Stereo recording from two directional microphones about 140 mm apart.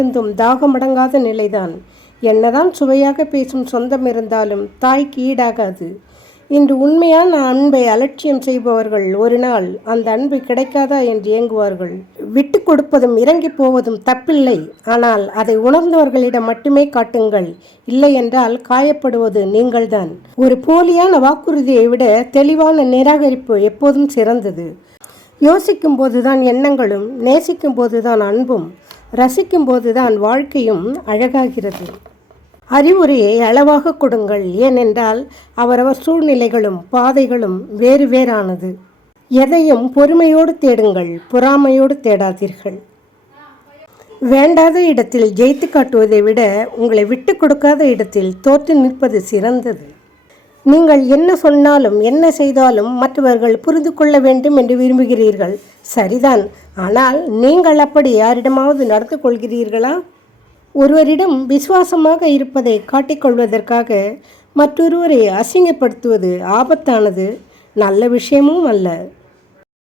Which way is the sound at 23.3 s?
35° left (ahead or behind).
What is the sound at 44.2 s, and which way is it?
A woman's voice, 25° left (ahead or behind).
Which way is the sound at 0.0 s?
25° left (ahead or behind).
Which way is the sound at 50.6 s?
20° left (ahead or behind).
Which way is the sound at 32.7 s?
30° left (ahead or behind).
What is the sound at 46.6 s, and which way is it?
A woman's voice, 30° left (ahead or behind).